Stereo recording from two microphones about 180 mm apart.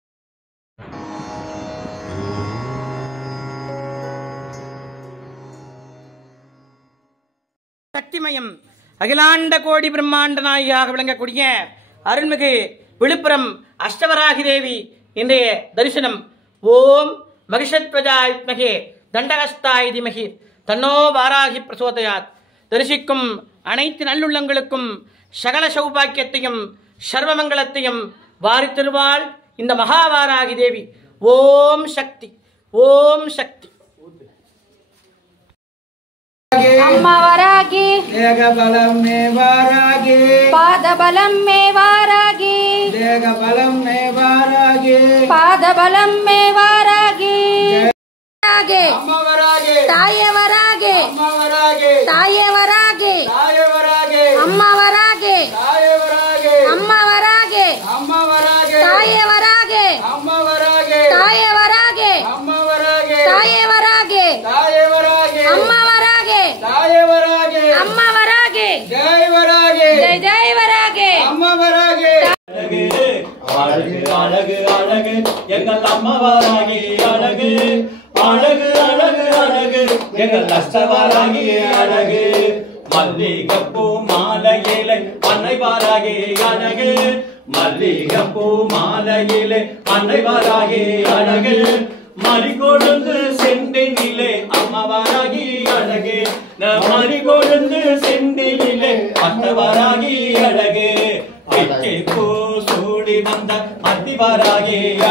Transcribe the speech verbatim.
சக்திமயம் அகிலாண்ட கோடி பிரம்மாண்ட நாயகியாக விளங்கக்கூடிய அருள்மிகு விழுப்புரம் அஷ்டவராகி தேவி இன்றைய தரிசனம். ஓம் மகிஷத்வஜாய வித்மஹே தண்டஹஸ்தாய தீமஹி தன்னோ வாராகி பிரசோதயாத். தரிசிக்கும் அனைத்து நல்லுள்ளங்களுக்கும் சகல சௌபாக்கியத்தையும் சர்வமங்கலத்தையும் வாரி தருவாள் இந்த மகாவாராகி தேவி. ஓம் சக்தி, ஓம் சக்தி. अम्मा वारागी, देहबलं मे वारागी, पादबलं मे वारागी, देहबलं मे वारागी, पादबलं मे वारागी. वारागे, अम्मा वारागे, ताये वारागे, अम्मा वारागे, ताये वारागे, ताये वारागे, अम्मा वारागे, ताये वारागे, अम्मा वारागे, अम्मा वारागे, ताये वारागे, अम्मा वारागे, ताये वारागे, अम्मा वारागे, ताये वारागे, ताये वारागे, अम्मा ताये वरागे, अम्मा वरागे, जय वरागे, जय जय वरागे, अम्मा वरागे. அழகு அழகு அழகு எங்கள் அம்மா வராகி அழகு, அழகு அழகு அழகு எங்கள் அஷ்டவராகி அழகு. மல்லிகைப்பூ மாலையிலே அன்னை வராகி அழகு, மல்லிகைப்பூ மாலையிலே அன்னை வராகி அழகு. மறிகொழுந்து செந்தினிலே அம்மா வராகி அழகு, மறிகொழுந்து செந்தினிலே அத்தவராகி அழகு. வெற்றி பூ சூடி வந்த அத்தி வராகி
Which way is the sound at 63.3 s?
20° left (ahead or behind).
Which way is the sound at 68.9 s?
70° left (ahead or behind).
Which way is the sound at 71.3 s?
65° left (ahead or behind).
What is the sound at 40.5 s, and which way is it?
A woman's voice, centre (ahead or behind).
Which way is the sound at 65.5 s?
20° left (ahead or behind).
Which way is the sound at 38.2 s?
70° left (ahead or behind).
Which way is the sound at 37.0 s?
5° right (ahead or behind).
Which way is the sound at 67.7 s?
10° left (ahead or behind).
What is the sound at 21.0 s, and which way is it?
A woman's voice, centre (ahead or behind).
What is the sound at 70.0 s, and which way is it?
Music, 5° right (ahead or behind).